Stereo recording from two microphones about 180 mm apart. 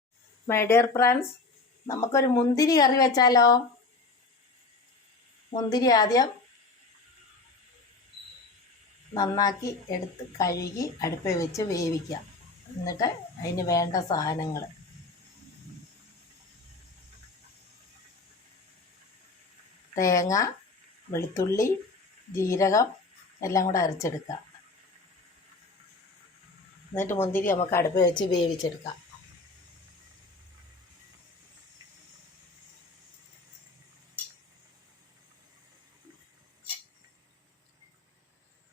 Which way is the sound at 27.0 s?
10° left (ahead or behind).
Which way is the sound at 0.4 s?
15° left (ahead or behind).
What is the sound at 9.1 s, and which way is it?
A woman's voice, 20° left (ahead or behind).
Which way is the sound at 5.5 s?
20° left (ahead or behind).